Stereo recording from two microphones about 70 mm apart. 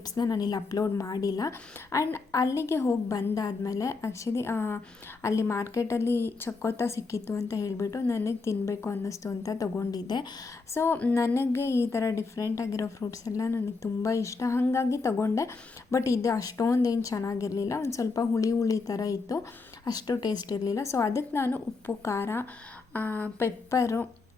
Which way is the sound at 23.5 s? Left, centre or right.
Left.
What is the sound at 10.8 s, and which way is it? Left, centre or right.
Speech, left.